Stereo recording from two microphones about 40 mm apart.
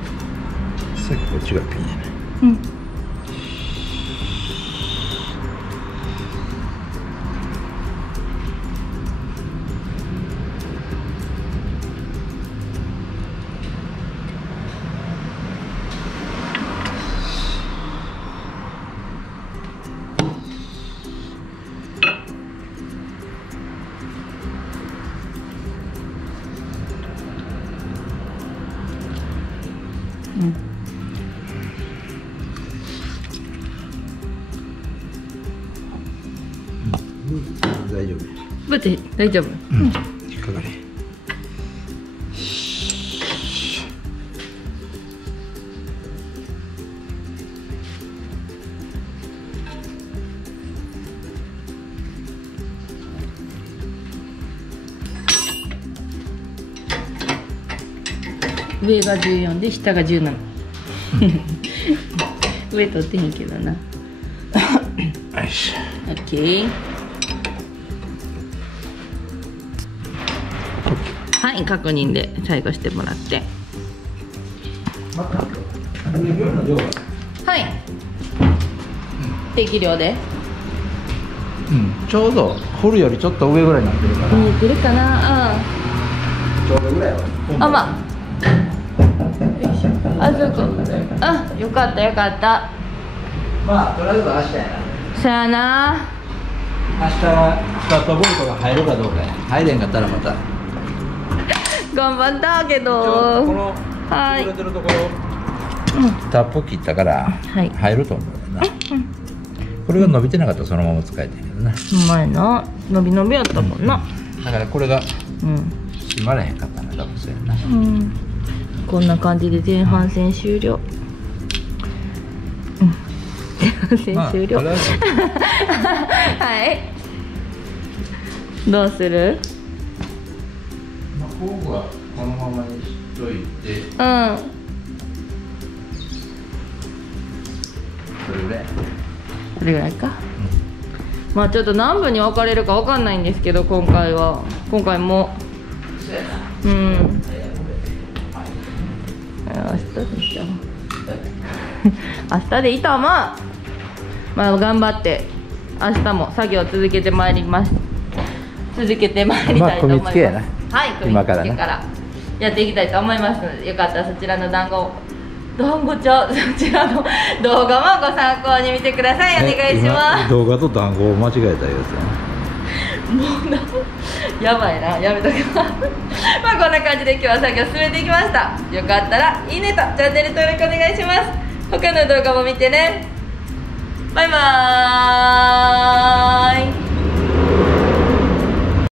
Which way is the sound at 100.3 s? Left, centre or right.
Right.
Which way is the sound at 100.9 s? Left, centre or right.
Right.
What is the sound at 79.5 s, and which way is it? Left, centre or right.
A woman's voice, right.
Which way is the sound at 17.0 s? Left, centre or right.
Centre.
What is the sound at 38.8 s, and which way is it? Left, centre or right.
Speech, right.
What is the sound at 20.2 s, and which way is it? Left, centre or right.
Music, right.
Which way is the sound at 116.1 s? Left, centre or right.
Centre.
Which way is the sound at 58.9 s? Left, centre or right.
Centre.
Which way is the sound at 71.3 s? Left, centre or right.
Centre.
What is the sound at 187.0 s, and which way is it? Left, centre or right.
Vehicle, right.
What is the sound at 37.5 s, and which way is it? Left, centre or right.
Chopping, centre.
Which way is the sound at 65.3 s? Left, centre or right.
Centre.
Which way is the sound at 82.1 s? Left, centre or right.
Centre.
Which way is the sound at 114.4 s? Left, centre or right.
Right.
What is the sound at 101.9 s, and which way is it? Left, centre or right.
Speech, right.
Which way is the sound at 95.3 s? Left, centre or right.
Centre.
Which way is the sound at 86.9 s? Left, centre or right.
Centre.